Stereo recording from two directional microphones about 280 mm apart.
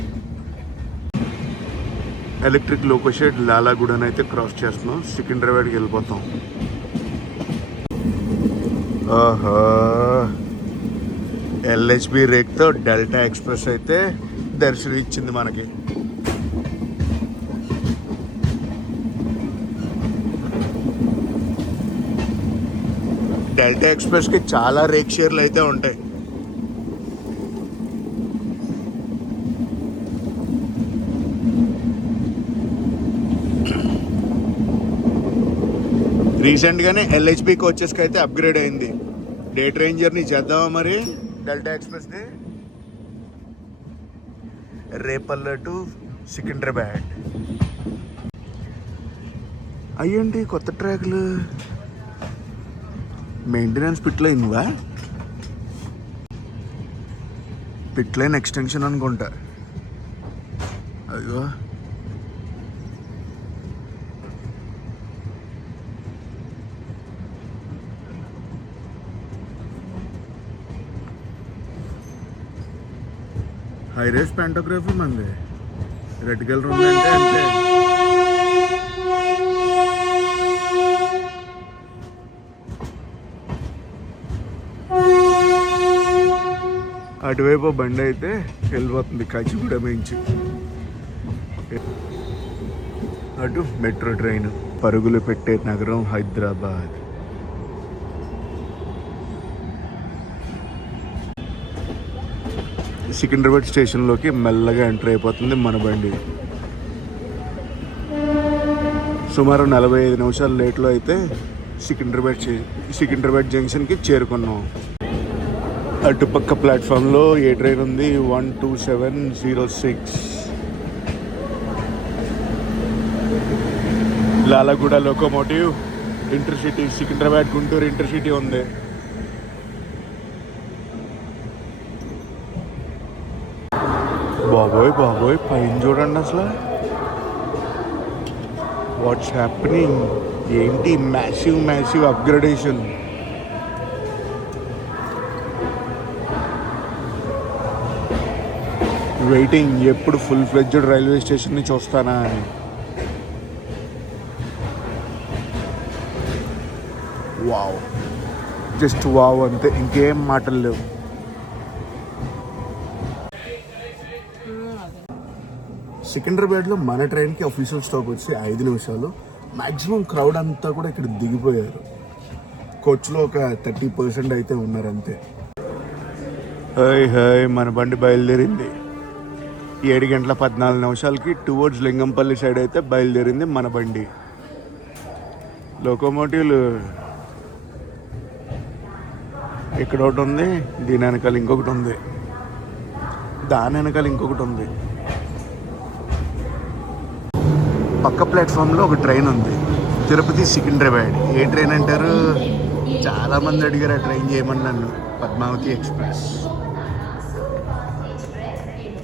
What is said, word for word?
Electric loco shed లాలాగూడని అయితే cross చేస్తున్నాం. సికింద్రాబాద్కి వెళ్ళిపోతాం. ఆహా, ఎల్హెచ్బి రేక్తో డెల్టా ఎక్స్ప్రెస్ అయితే దర్శనం ఇచ్చింది మనకి. డెల్టా ఎక్స్ప్రెస్కి చాలా రేక్ షేర్లు అయితే ఉంటాయి. రీసెంట్గానే ఎల్హెచ్బి కోచెస్కి అయితే అప్గ్రేడ్ అయింది. డేట్ రేంజర్ని చేద్దామా మరి డెల్టా ఎక్స్ప్రెస్ని? రేపల్ల టు సికింద్రాబాద్. అయ్యండి కొత్త ట్రాక్లు maintenance pit లైన్వా? Pit line extension అనుకుంటా. అయ్యో, హైరేస్ పెంటోగ్రఫీ మంది రెడ్ కలర్ ఉందంటే అంటే అటువైపు బండి అయితే వెళ్ళిపోతుంది కాచిగూడ నుంచి. అటు మెట్రో ట్రైన్. పరుగులు పెట్టే నగరం హైదరాబాద్. సికింద్రాబాద్ స్టేషన్లోకి మెల్లగా ఎంటర్ అయిపోతుంది మన బండి. సుమారు నలభై ఐదు నిమిషాల లేట్లో అయితే సికింద్రాబాద్ సికింద్రాబాద్ జంక్షన్కి చేరుకున్నాం. అటుపక్క ప్లాట్ఫామ్లో ఏ ట్రైన్ ఉంది? One two seven zero six Lalaguda locomotive intercity. Secunderabad Guntur intercity ఉంది. బాబోయ్ బాబోయ్, పైన చూడండి అసలు. What's happening? ఏంటి మ్యాసివ్ మ్యాసివ్ అప్గ్రేడేషన్. వెయిటింగ్ ఎప్పుడు ఫుల్ ఫ్లెడ్జ్డ్ రైల్వే స్టేషన్ని చూస్తానా అని. వావ్, జస్ట్ వావ్ అంతే, ఇంకేం మాటలు లేవు. సికింద్రాబాద్లో మన ట్రైన్కి అఫీషియల్ స్టాప్ వచ్చి ఐదు నిమిషాలు. మ్యాక్సిమం క్రౌడ్ అంతా కూడా ఇక్కడ దిగిపోయారు. కోచ్లో ఒక థర్టీ పర్సెంట్ అయితే ఉన్నారు అంతే. హాయ్ హాయ్, మన బండి బయలుదేరింది. ఏడు గంటల పద్నాలుగు నిమిషాలకి టువర్డ్స్ లింగంపల్లి సైడ్ అయితే బయలుదేరింది మన బండి. లోకోమోటివ్లు ఇక్కడ ఒకటి ఉంది, దీని వెనకాల ఇంకొకటి ఉంది, దాని వెనకాల ఇంకొకటి ఉంది. పక్క ప్లాట్ఫామ్లో ఒక ట్రైన్ ఉంది, తిరుపతి సికింద్రాబాద్. ఏ ట్రైన్ అంటారు? చాలామంది అడిగారు ఆ ట్రైన్ చేయమని నన్ను. పద్మావతి ఎక్స్ప్రెస్.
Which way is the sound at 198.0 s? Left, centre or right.
Centre.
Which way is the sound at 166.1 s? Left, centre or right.
Centre.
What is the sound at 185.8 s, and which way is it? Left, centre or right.
Speech, centre.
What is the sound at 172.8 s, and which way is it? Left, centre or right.
Speech, centre.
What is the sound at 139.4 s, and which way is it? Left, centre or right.
A man's voice, centre.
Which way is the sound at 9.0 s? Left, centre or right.
Centre.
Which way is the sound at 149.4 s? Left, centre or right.
Centre.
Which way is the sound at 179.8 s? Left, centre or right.
Centre.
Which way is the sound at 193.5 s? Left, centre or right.
Centre.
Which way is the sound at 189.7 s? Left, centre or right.
Centre.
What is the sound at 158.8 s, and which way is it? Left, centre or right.
Speech, centre.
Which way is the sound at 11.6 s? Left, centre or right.
Centre.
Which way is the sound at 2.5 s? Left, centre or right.
Centre.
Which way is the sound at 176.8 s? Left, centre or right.
Centre.